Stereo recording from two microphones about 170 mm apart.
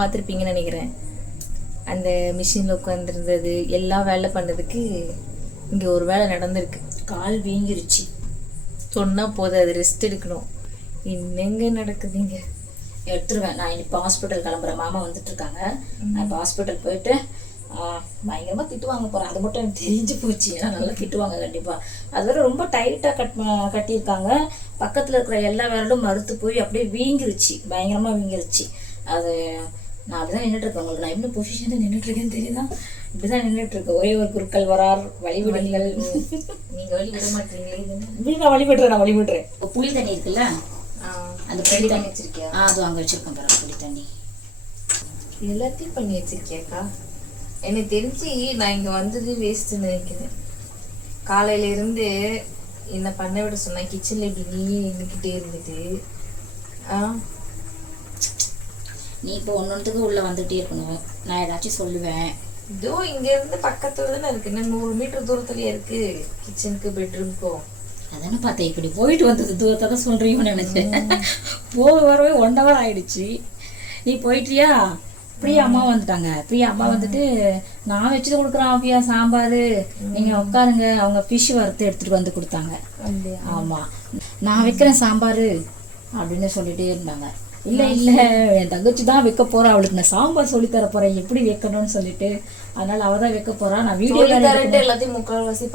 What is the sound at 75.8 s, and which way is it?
A woman's voice, 70° right (ahead or behind).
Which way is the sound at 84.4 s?
55° right (ahead or behind).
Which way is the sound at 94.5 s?
10° left (ahead or behind).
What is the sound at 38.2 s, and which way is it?
Speech, 10° left (ahead or behind).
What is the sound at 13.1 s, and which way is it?
A woman's voice, 10° left (ahead or behind).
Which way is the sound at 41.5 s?
75° right (ahead or behind).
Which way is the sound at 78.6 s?
55° right (ahead or behind).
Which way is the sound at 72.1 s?
80° right.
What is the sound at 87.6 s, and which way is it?
A woman's voice, 65° right (ahead or behind).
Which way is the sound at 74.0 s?
90° right.